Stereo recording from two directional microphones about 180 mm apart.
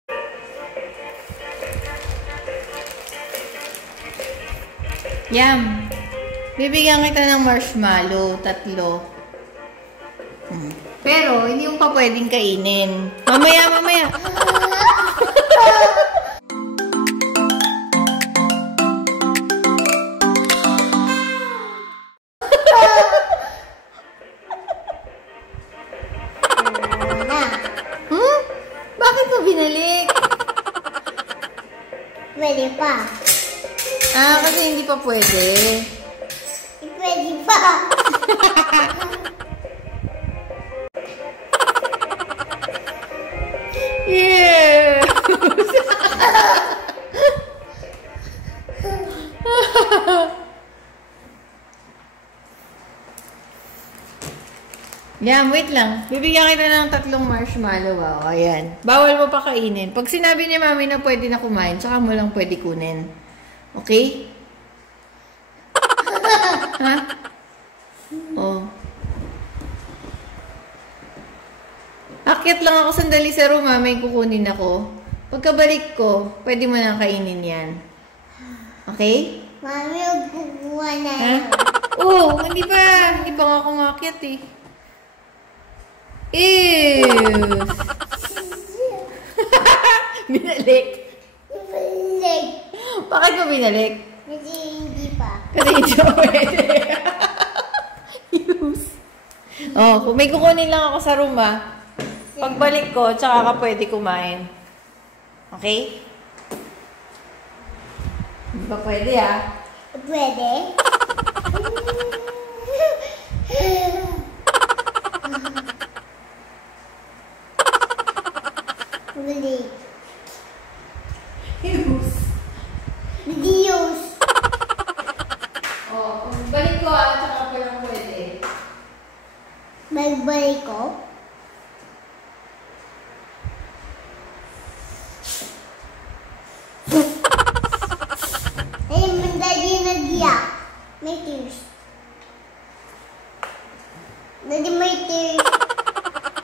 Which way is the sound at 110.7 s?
Centre (ahead or behind).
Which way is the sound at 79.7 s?
5° left (ahead or behind).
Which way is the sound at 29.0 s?
25° right (ahead or behind).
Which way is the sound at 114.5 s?
Centre (ahead or behind).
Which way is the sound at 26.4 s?
Centre (ahead or behind).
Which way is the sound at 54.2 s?
15° right (ahead or behind).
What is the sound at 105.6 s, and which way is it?
A woman's voice, 5° right (ahead or behind).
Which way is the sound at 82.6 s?
45° right (ahead or behind).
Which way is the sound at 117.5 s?
Centre (ahead or behind).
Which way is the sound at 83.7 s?
50° right (ahead or behind).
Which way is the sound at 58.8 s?
30° right (ahead or behind).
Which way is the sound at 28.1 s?
20° right (ahead or behind).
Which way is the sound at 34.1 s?
20° right (ahead or behind).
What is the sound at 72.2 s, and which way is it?
A woman's voice, 60° right (ahead or behind).